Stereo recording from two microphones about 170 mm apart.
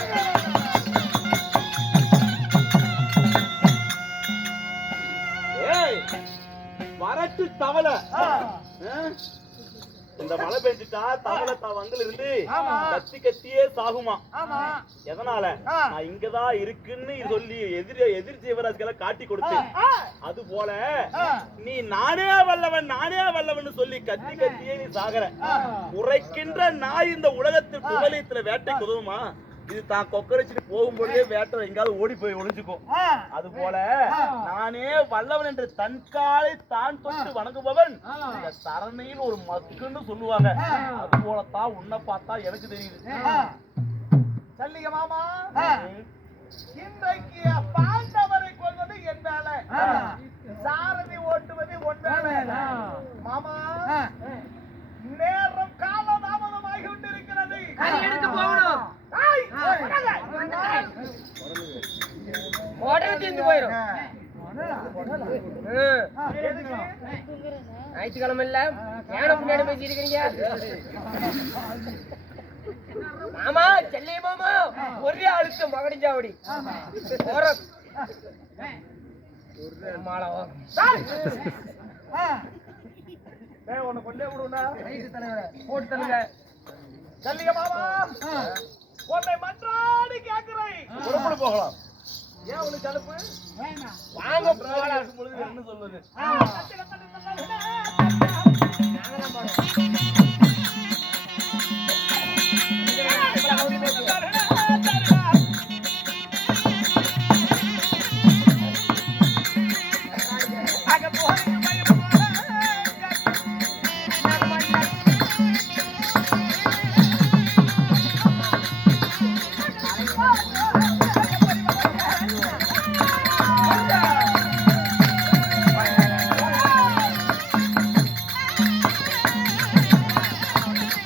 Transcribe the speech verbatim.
வரட்டு தவளை இந்த மழை பெஞ்சிட்டா தவளை தவங்கள் இருந்து கத்தி கத்தியே சாகுமா. எதனால நான் இங்கதான் இருக்குன்னு சொல்லி எதிர எதிர் ஜீவராசிகளை காட்டி கொடுத்து அது போல நீ நானே வல்லவன் நானே வல்லவன் சொல்லி கத்தி கத்தியே நீ சாகர. உரைக்கின்ற நாய் இந்த உலகத்தில் புகழியத்துல வேட்டைக்கு உதவுமா? இது தான் கொக்கரைச்சிட்டு போகும்போதே வேட்டை எங்காவது ஓடி போய் ஒளிஞ்சுக்கும். அது போல நானே வல்லவன் என்று தன் காலை தான் தொட்டு வணங்குபவன் இந்த சரணையில் ஒரு மக்குன்னு சொல்லுவாங்க. அது போலத்தான் உன்னை பார்த்தா எனக்கு தெரியுது. சொல்லிங்க மாமா, இன்றைக்கு பாண்டவரை கொள்வது என் வேலை, சாரதி ஓட்டுவது ஒன் வேலை. மாமா, நேரம் கால தாமதமாகி கொண்டிருக்கிறது. போகணும் ஞாயிற்றுக்கிழமை இல்ல ஏன முன்னாடி பேசி இருக்கிறீங்க. மாமா செல்லிய மாமா ஒரே அழுத்தம் மகடிஞ்சாவடி உன்னை கொண்டே விடுவா போட்டு தருங்க. சொல்லிங்க மாமா, உன்னை மன்றாடி கேட்கிறேன். போகலாம். ஏன் உனக்கு அனுப்பு வாங்க போகலாம் பொழுது என்ன சொல்லுது?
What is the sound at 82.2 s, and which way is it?
Speech, 10° right (ahead or behind).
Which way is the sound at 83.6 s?
25° right (ahead or behind).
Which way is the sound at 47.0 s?
10° right (ahead or behind).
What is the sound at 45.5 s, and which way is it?
A child's voice, centre (ahead or behind).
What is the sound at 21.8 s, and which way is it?
A man's voice, 10° left (ahead or behind).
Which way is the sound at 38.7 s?
5° right (ahead or behind).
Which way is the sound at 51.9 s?
10° right (ahead or behind).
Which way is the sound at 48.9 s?
10° right (ahead or behind).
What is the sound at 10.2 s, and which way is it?
Speech, centre (ahead or behind).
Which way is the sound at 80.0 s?
5° right (ahead or behind).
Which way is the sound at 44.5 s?
15° right (ahead or behind).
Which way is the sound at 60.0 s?
5° right (ahead or behind).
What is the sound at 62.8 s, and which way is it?
A man's voice, 5° right (ahead or behind).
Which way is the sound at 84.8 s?
10° left (ahead or behind).